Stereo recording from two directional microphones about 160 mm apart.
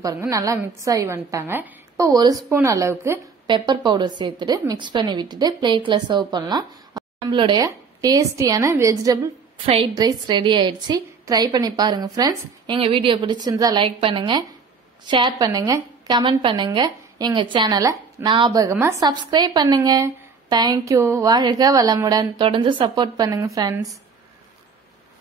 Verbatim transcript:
பாருங்க நல்லா மிக்ஸ் ஆகி வந்துட்டாங்க. இப்போ ஒரு ஸ்பூன் அளவுக்கு பெப்பர் பவுடர் சேர்த்துட்டு மிக்ஸ் பண்ணி விட்டுட்டு பிளேட்ல சர்வ் பண்ணலாம். நம்மளுடைய டேஸ்டியான வெஜிடபிள் ஃப்ரைட் ரைஸ் ரெடி ஆயிடுச்சு. ட்ரை பண்ணி பாருங்க ஃப்ரெண்ட்ஸ். எங்க வீடியோ பிடிச்சிருந்தா லைக் பண்ணுங்க, ஷேர் பண்ணுங்க, கமெண்ட் பண்ணுங்க. எங்க சேனலை ஞாபகமா சப்ஸ்கிரைப் பண்ணுங்க. தேங்க்யூ. வாழ்க வளமுடன். தொடர்ந்து சப்போர்ட் பண்ணுங்க ஃப்ரெண்ட்ஸ்.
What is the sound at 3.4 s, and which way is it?
A woman's voice, 30° right (ahead or behind).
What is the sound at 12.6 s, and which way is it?
A woman's voice, 35° right (ahead or behind).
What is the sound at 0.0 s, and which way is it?
A woman's voice, 20° right (ahead or behind).